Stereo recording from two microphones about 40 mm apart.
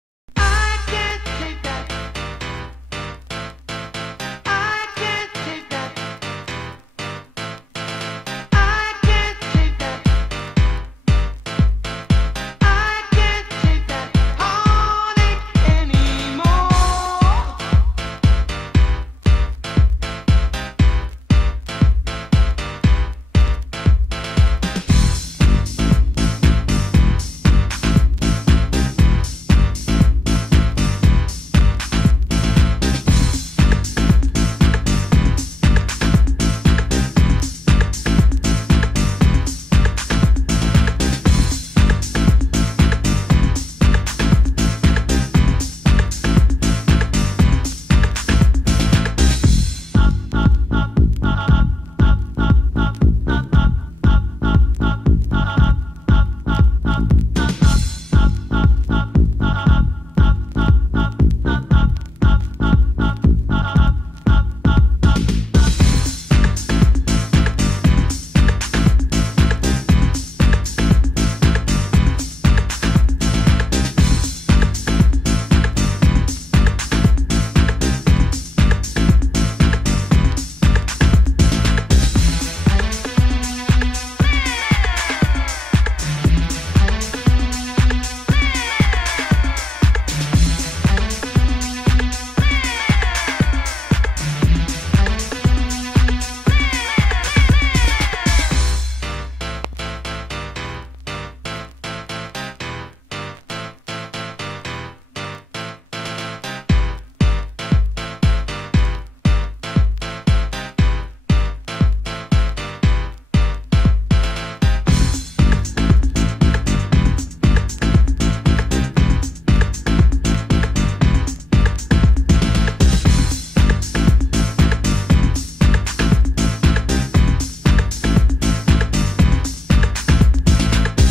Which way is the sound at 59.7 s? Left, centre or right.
Left.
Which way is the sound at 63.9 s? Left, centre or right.
Centre.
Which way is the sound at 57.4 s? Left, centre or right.
Centre.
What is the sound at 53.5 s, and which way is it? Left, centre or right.
Music, centre.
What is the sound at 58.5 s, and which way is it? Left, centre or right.
Music, centre.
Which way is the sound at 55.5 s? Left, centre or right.
Centre.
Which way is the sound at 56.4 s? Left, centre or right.
Centre.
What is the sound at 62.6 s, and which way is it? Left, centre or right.
Music, centre.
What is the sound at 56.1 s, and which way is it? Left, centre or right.
Music, left.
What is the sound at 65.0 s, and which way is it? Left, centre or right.
Music, left.